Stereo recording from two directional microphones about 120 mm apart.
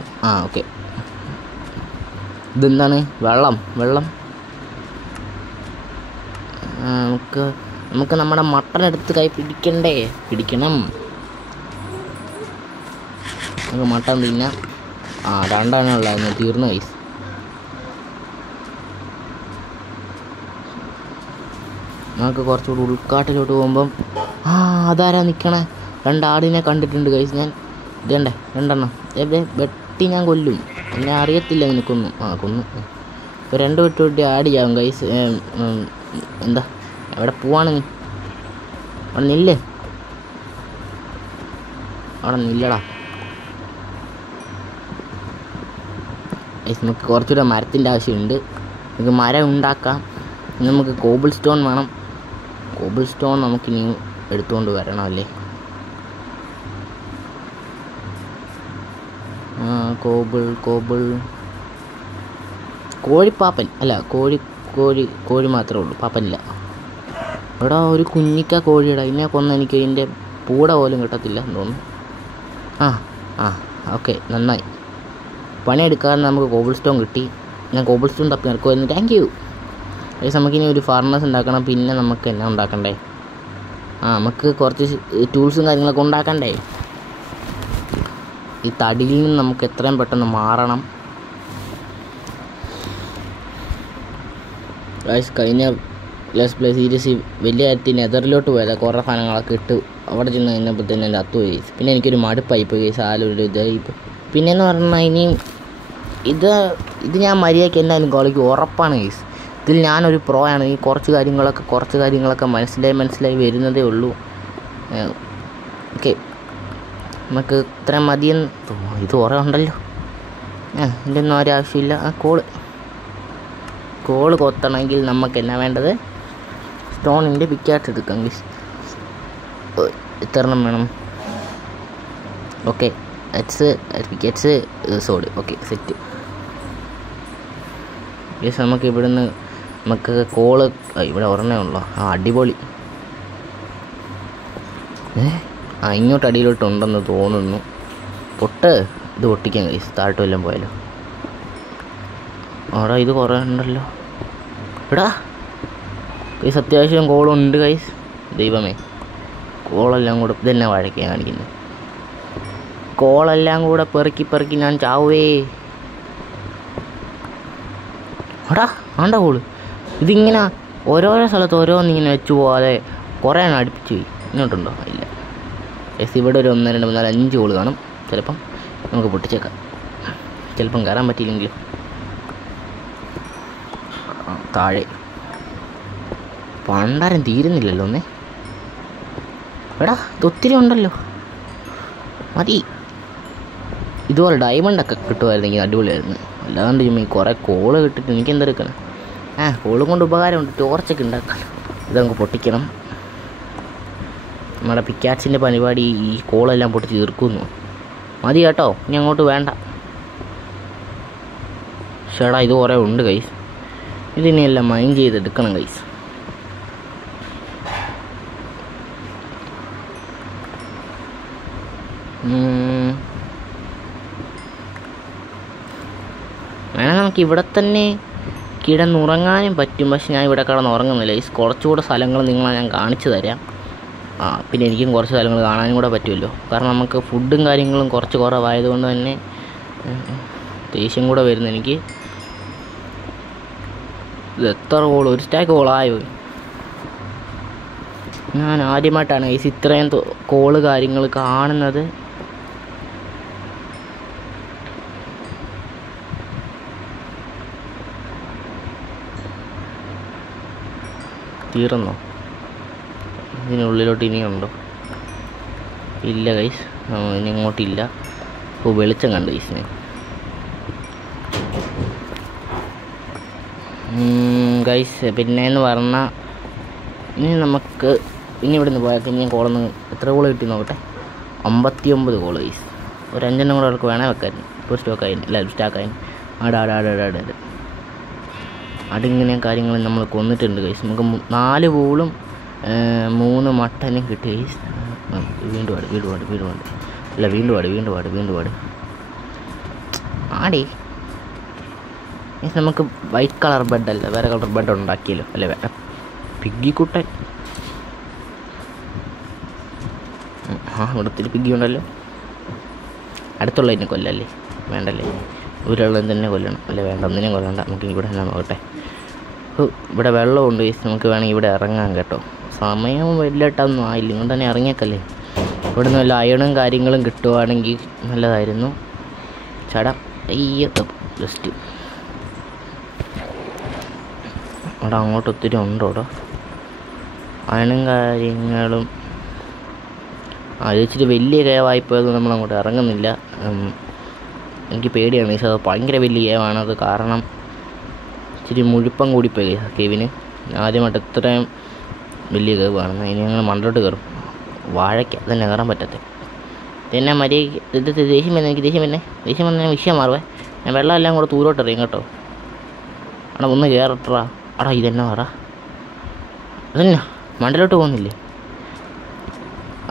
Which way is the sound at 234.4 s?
10° right (ahead or behind).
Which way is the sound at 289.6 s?
Centre (ahead or behind).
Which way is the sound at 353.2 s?
Centre (ahead or behind).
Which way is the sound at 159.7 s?
20° right (ahead or behind).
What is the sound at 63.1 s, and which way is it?
Speech, 25° right (ahead or behind).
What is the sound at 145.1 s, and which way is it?
Speech, 35° right (ahead or behind).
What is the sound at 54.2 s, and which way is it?
Speech, 25° right (ahead or behind).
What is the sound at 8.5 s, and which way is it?
Speech, 30° right (ahead or behind).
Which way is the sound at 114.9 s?
30° right (ahead or behind).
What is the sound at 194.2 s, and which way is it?
Speech, 30° right (ahead or behind).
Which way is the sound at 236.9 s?
15° right (ahead or behind).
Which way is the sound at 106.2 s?
35° right (ahead or behind).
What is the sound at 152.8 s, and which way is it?
Speech, 15° right (ahead or behind).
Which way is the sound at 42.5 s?
30° right (ahead or behind).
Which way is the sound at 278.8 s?
25° right (ahead or behind).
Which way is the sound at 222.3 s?
5° left (ahead or behind).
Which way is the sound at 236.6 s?
5° left (ahead or behind).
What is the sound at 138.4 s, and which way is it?
Speech, 20° right (ahead or behind).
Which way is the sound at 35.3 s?
10° right (ahead or behind).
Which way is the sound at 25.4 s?
30° right (ahead or behind).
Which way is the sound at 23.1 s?
30° right (ahead or behind).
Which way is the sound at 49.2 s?
25° right (ahead or behind).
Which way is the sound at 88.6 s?
25° right (ahead or behind).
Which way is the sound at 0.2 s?
30° right (ahead or behind).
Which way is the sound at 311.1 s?
25° right (ahead or behind).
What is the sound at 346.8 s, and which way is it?
Speech, 15° right (ahead or behind).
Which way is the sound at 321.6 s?
5° right (ahead or behind).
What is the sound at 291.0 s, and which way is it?
Speech, centre (ahead or behind).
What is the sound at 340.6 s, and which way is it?
Speech, 15° right (ahead or behind).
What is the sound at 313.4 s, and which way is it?
Speech, 15° right (ahead or behind).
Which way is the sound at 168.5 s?
20° right (ahead or behind).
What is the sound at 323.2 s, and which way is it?
Speech, 20° right (ahead or behind).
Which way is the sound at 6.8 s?
35° right (ahead or behind).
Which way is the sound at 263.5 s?
5° right (ahead or behind).